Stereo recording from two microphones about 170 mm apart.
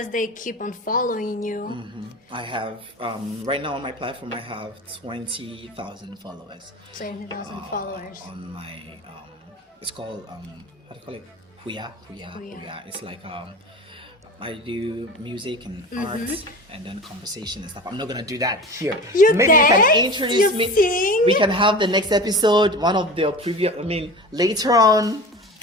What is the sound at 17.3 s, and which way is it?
Speech, 25° right (ahead or behind).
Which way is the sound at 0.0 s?
50° left (ahead or behind).